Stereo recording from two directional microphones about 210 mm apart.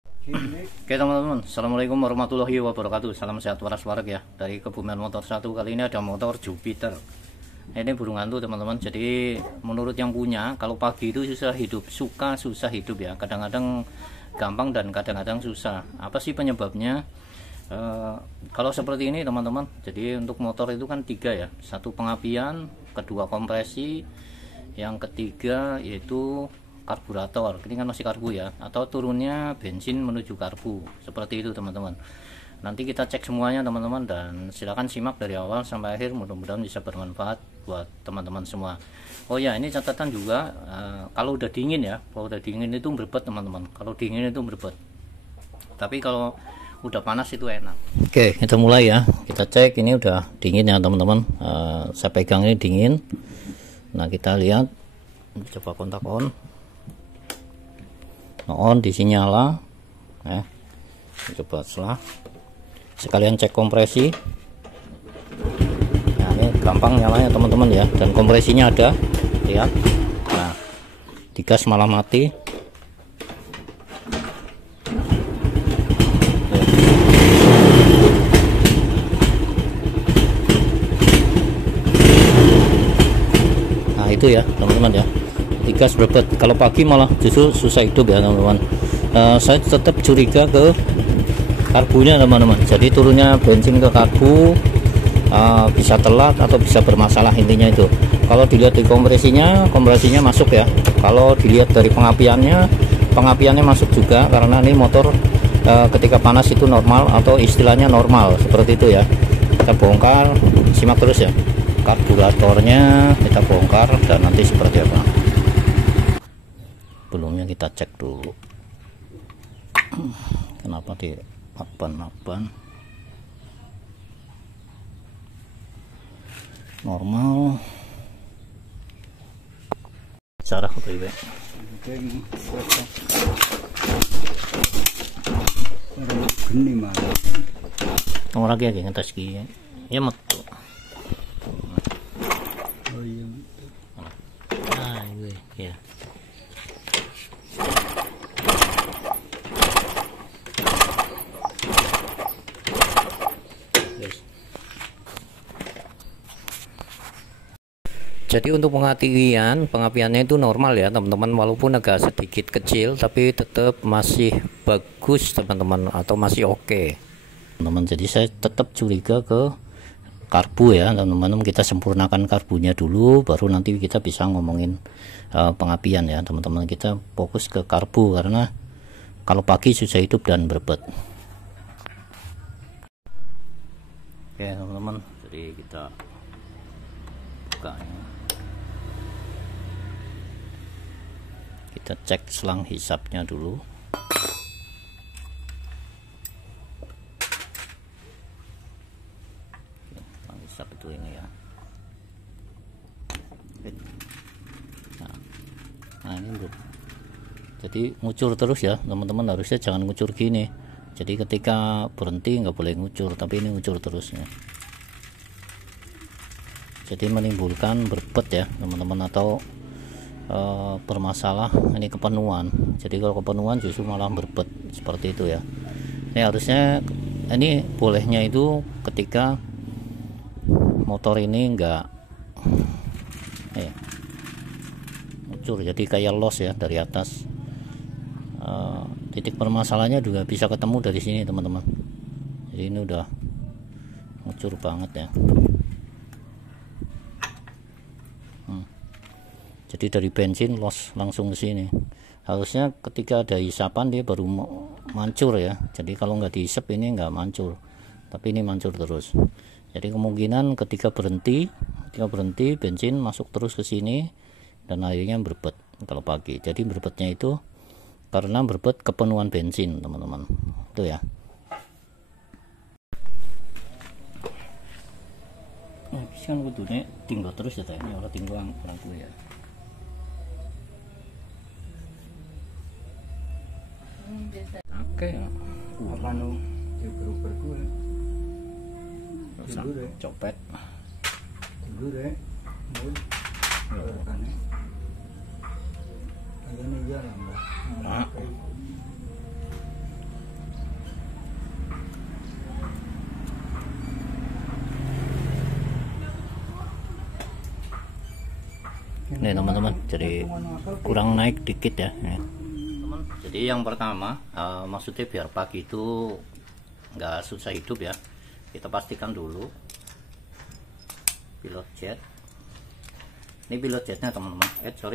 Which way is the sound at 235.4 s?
30° right (ahead or behind).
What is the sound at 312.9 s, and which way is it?
Speech, 5° right (ahead or behind).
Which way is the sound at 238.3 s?
25° right (ahead or behind).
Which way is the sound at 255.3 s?
30° right (ahead or behind).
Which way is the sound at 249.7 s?
30° right (ahead or behind).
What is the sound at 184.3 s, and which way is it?
Speech, 15° right (ahead or behind).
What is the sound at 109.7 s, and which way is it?
Speech, 35° right (ahead or behind).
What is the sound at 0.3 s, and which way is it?
Speech, centre (ahead or behind).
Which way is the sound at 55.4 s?
10° right (ahead or behind).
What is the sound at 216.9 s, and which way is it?
Speech, 30° right (ahead or behind).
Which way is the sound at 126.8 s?
30° right (ahead or behind).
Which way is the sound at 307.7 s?
15° left (ahead or behind).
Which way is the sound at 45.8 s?
Centre (ahead or behind).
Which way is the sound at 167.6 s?
30° right (ahead or behind).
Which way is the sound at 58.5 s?
25° right (ahead or behind).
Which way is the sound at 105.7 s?
25° right (ahead or behind).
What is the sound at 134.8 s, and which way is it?
Typewriter, centre (ahead or behind).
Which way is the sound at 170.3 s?
35° right (ahead or behind).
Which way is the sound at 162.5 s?
45° right (ahead or behind).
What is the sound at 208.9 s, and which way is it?
Speech, 40° right (ahead or behind).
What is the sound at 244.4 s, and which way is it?
Speech, 35° right (ahead or behind).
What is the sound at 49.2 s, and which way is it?
Speech, 20° right (ahead or behind).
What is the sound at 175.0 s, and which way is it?
Speech, 35° right (ahead or behind).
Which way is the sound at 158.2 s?
45° right (ahead or behind).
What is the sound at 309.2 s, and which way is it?
Speech, 40° left (ahead or behind).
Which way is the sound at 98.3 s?
25° right (ahead or behind).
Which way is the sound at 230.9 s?
35° right (ahead or behind).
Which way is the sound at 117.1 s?
25° right (ahead or behind).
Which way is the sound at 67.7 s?
25° right (ahead or behind).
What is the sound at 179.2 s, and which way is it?
Speech, 40° right (ahead or behind).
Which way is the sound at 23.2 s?
Centre (ahead or behind).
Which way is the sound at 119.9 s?
25° right (ahead or behind).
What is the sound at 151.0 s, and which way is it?
Pigeon, 15° left (ahead or behind).